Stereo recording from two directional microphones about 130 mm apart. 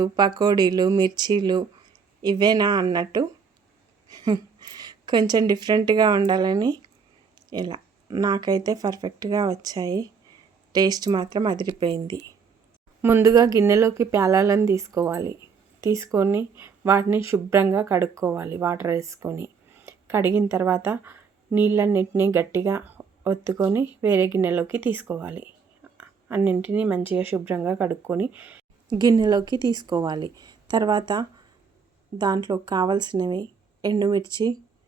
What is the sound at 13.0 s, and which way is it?
Speech, 15° right (ahead or behind).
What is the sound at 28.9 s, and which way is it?
A woman's voice, 30° right (ahead or behind).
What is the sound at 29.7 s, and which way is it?
A woman's voice, 35° right (ahead or behind).